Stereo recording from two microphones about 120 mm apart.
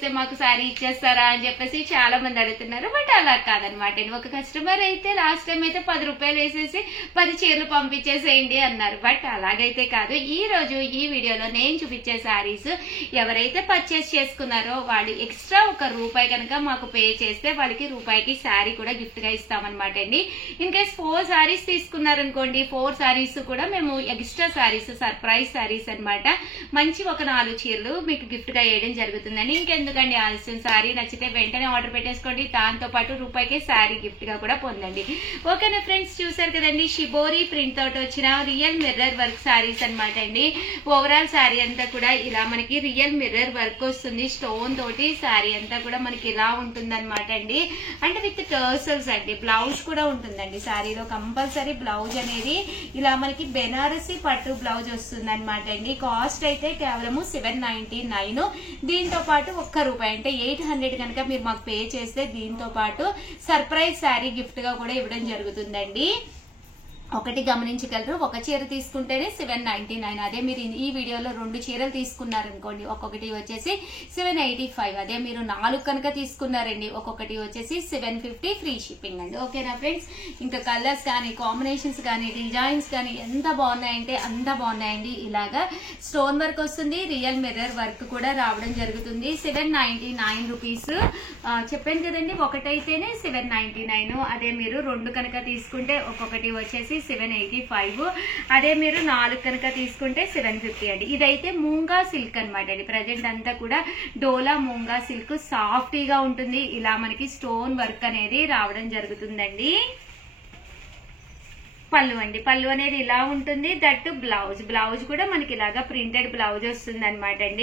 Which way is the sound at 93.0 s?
10° left (ahead or behind).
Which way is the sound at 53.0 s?
15° right (ahead or behind).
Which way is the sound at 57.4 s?
Centre (ahead or behind).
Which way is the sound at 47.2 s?
Centre (ahead or behind).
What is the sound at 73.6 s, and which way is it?
A woman's voice, centre (ahead or behind).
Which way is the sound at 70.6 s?
5° right (ahead or behind).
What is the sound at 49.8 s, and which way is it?
A woman's voice, 5° right (ahead or behind).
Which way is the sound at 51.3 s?
Centre (ahead or behind).